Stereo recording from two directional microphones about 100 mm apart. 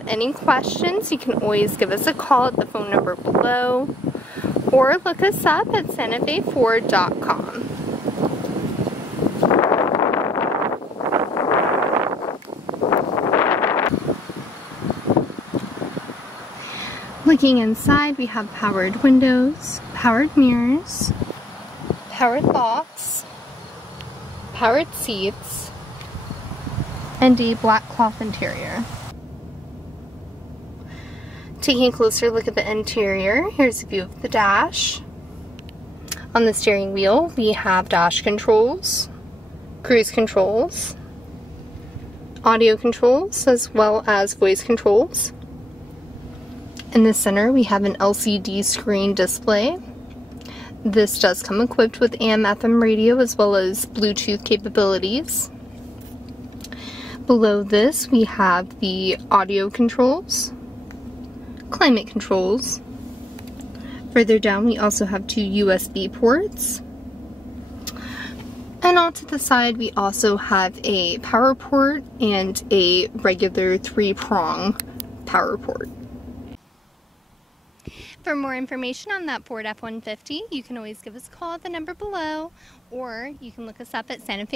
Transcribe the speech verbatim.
Any questions, you can always give us a call at the phone number below or look us up at Santa Fe Ford dot com. Looking inside, we have powered windows, powered mirrors, powered locks, powered seats, and a black cloth interior. Taking a closer look at the interior, here's a view of the dash. On the steering wheel, we have dash controls, cruise controls, audio controls, as well as voice controls. In the center, we have an L C D screen display. This does come equipped with A M F M radio as well as Bluetooth capabilities. Below this, we have the audio controls, climate controls. Further down, we also have two U S B ports. And off to the side, we also have a power port and a regular three-prong power port. For more information on that Ford F one fifty, you can always give us a call at the number below, or you can look us up at Santa Fe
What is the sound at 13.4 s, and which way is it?
Wind, 25° left (ahead or behind).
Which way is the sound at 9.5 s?
30° left (ahead or behind).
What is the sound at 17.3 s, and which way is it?
Speech, 25° left (ahead or behind).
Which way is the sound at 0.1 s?
10° left (ahead or behind).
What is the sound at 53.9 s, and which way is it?
A woman's voice, 15° left (ahead or behind).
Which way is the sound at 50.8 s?
5° left (ahead or behind).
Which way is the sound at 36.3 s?
10° right (ahead or behind).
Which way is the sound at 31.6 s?
Centre (ahead or behind).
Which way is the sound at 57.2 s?
Centre (ahead or behind).